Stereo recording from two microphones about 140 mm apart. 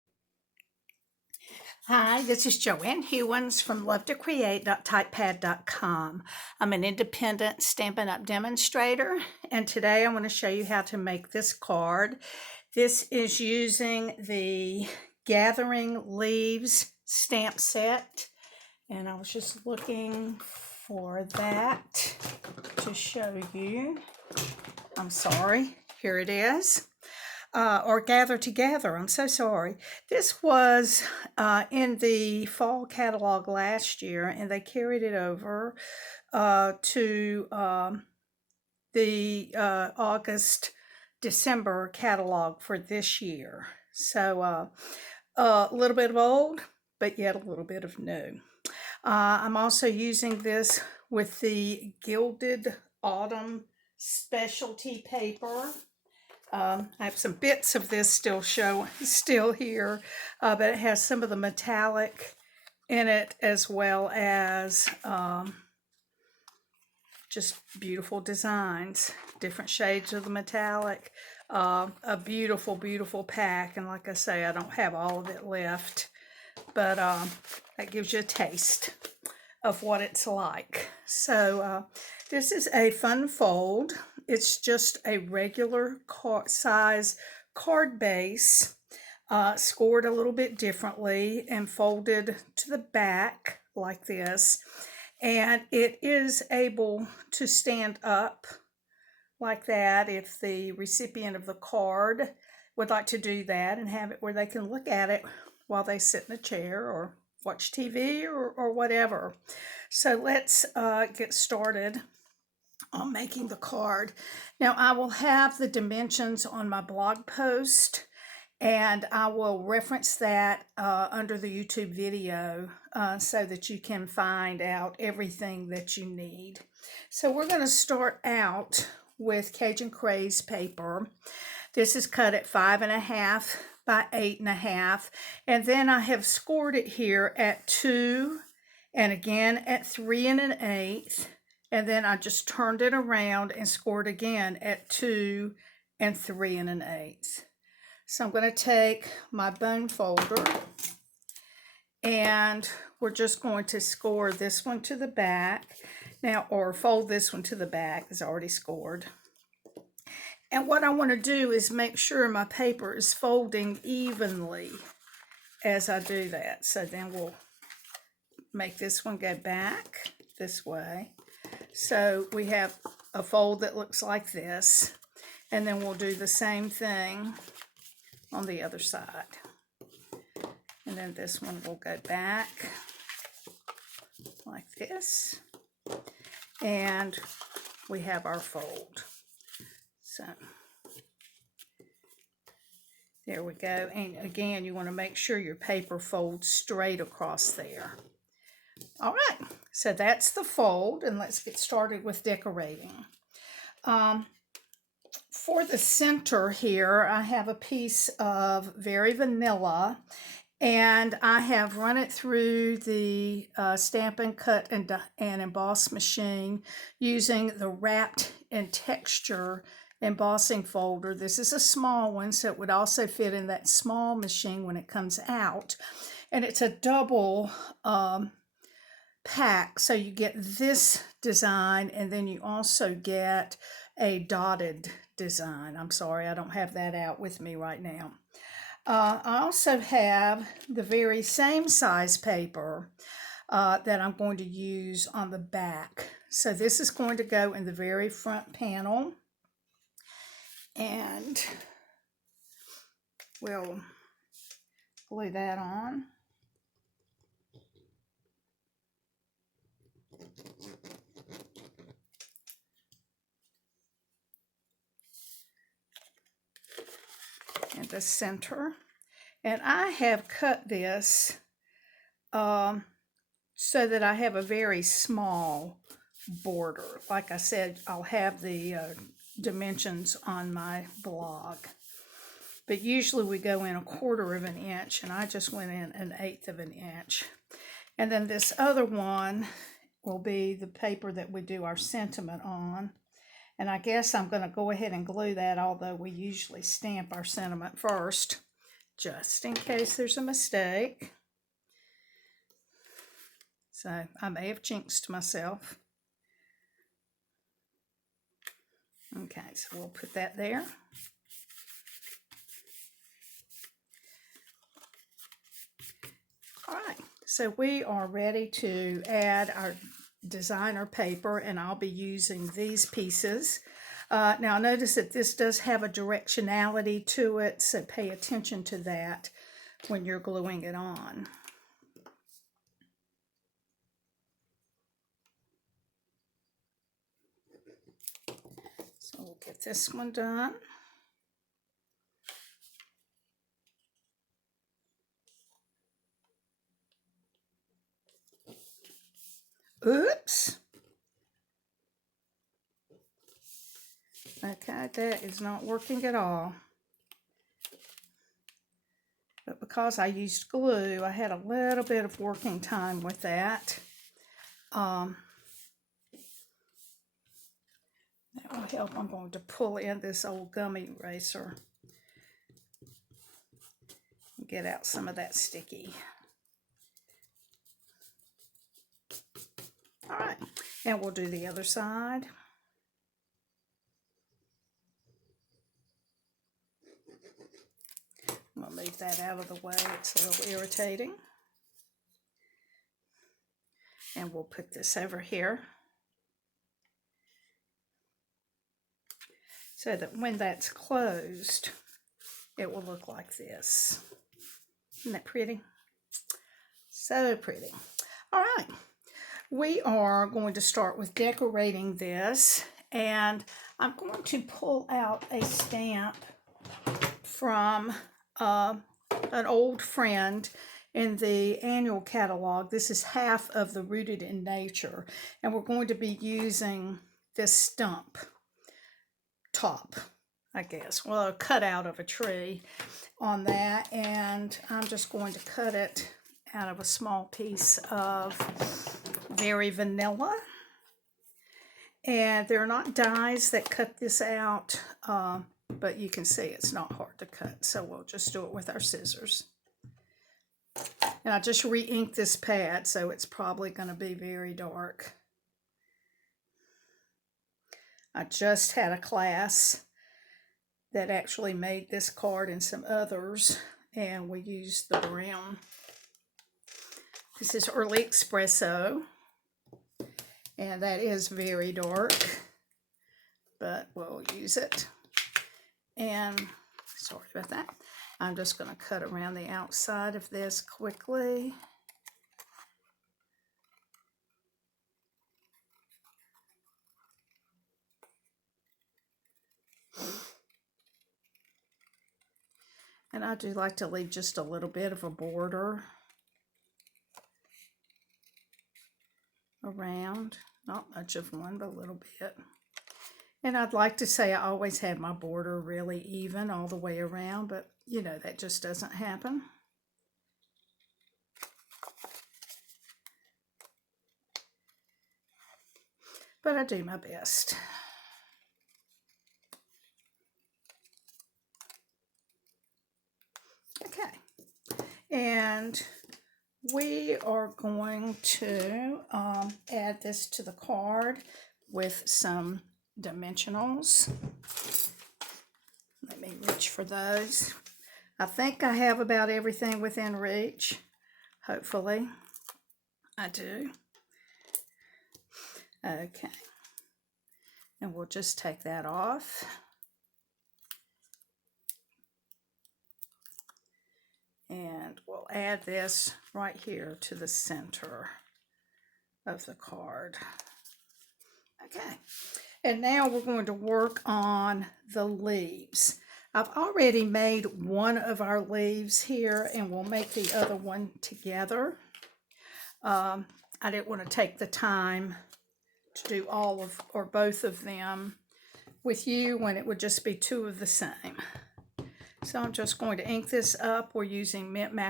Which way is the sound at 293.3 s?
10° left (ahead or behind).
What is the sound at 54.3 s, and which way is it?
Speech, 15° left (ahead or behind).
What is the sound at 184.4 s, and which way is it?
Speech, 10° right (ahead or behind).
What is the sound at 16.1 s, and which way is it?
Speech, 10° right (ahead or behind).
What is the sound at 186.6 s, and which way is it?
Speech, 10° right (ahead or behind).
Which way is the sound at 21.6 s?
55° left (ahead or behind).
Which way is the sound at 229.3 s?
25° right (ahead or behind).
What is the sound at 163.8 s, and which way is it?
Speech, 15° right (ahead or behind).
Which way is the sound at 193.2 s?
15° right (ahead or behind).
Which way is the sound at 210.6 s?
20° right (ahead or behind).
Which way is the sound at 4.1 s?
Centre (ahead or behind).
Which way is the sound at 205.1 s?
45° right (ahead or behind).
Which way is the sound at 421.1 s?
20° right (ahead or behind).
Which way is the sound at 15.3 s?
15° right (ahead or behind).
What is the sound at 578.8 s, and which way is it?
Speech, 35° right (ahead or behind).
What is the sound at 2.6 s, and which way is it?
Speech, centre (ahead or behind).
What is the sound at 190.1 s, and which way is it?
Speech, 15° right (ahead or behind).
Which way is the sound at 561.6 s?
20° right (ahead or behind).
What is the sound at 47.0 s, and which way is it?
Speech, 15° right (ahead or behind).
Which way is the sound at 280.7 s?
10° right (ahead or behind).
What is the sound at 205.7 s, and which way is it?
A woman's voice, 40° right (ahead or behind).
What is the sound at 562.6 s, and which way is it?
Speech, 25° right (ahead or behind).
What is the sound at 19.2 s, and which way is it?
Speech, 90° left.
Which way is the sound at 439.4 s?
Centre (ahead or behind).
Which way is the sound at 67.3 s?
10° right (ahead or behind).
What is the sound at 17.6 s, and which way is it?
Speech, 30° left (ahead or behind).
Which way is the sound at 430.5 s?
5° right (ahead or behind).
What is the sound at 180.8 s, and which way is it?
Speech, 15° right (ahead or behind).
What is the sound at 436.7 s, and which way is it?
Speech, centre (ahead or behind).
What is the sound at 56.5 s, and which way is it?
Speech, 10° right (ahead or behind).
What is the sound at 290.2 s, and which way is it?
A woman's voice, 15° left (ahead or behind).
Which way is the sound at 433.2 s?
20° right (ahead or behind).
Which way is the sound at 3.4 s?
20° left (ahead or behind).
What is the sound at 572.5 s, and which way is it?
Speech, 5° right (ahead or behind).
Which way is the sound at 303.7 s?
5° right (ahead or behind).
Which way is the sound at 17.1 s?
10° left (ahead or behind).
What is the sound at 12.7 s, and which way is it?
Speech, 15° left (ahead or behind).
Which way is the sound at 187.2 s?
15° right (ahead or behind).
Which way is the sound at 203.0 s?
35° right (ahead or behind).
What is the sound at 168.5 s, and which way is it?
Speech, 15° right (ahead or behind).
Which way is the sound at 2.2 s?
15° left (ahead or behind).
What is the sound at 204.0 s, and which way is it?
Speech, 65° right (ahead or behind).